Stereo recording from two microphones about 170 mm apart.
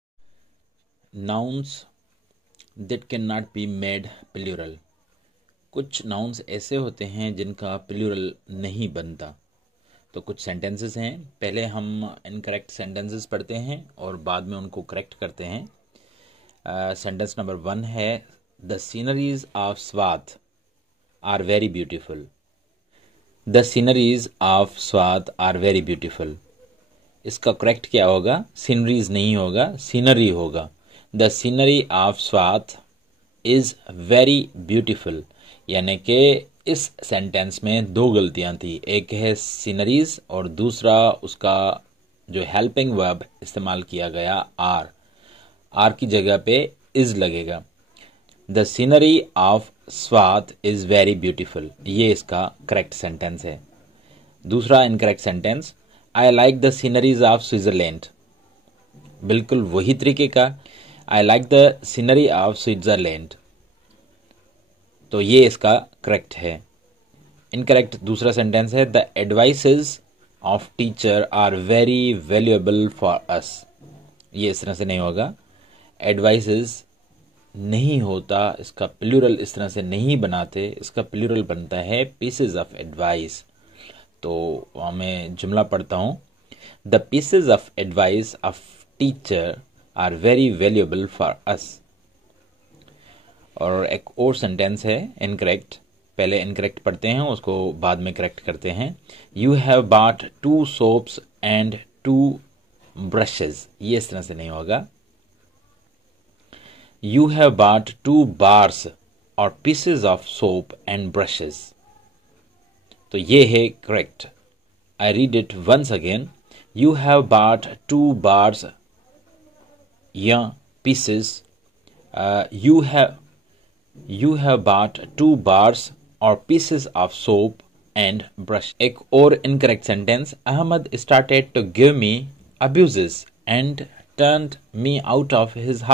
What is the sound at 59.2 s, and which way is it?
Speech, 35° right (ahead or behind).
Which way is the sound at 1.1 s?
35° right (ahead or behind).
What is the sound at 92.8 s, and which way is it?
Speech, 35° right (ahead or behind).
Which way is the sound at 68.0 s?
30° right (ahead or behind).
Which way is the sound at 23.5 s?
30° right (ahead or behind).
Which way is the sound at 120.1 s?
35° right (ahead or behind).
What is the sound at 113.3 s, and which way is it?
Speech, 35° right (ahead or behind).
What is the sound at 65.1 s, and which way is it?
Speech, 35° right (ahead or behind).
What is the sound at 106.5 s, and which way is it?
Speech, 35° right (ahead or behind).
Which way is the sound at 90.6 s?
35° right (ahead or behind).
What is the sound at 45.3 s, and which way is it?
Speech, 30° right (ahead or behind).